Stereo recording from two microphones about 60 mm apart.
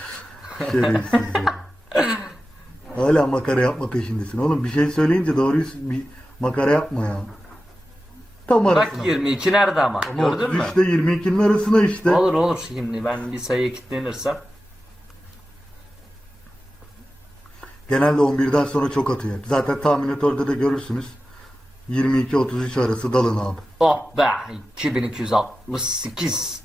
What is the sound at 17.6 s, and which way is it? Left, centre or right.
A man's voice, centre.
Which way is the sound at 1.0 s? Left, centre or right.
Centre.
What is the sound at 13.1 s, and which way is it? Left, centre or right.
Speech, centre.